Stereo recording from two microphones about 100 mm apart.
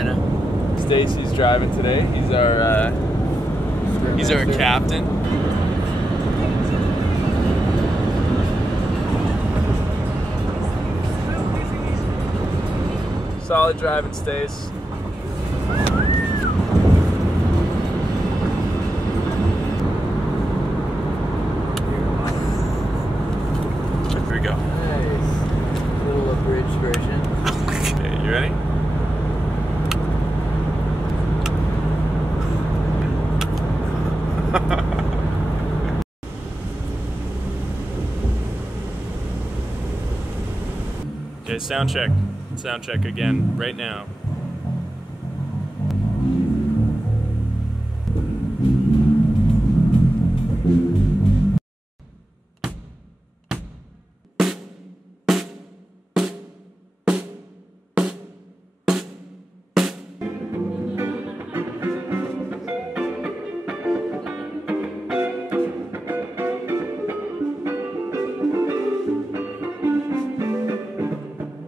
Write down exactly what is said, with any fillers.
Stacy's driving today. He's our uh, he's our captain. Solid driving, Stace. Here we go. Nice. Little abridged version. Okay, you ready? Okay, sound check. Sound check again, right now.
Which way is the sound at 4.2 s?
Centre (ahead or behind).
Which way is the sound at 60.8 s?
20° right (ahead or behind).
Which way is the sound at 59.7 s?
5° right (ahead or behind).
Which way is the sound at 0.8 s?
55° left (ahead or behind).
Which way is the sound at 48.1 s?
Centre (ahead or behind).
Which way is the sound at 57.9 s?
5° right (ahead or behind).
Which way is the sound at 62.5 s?
10° right (ahead or behind).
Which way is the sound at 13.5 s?
20° left (ahead or behind).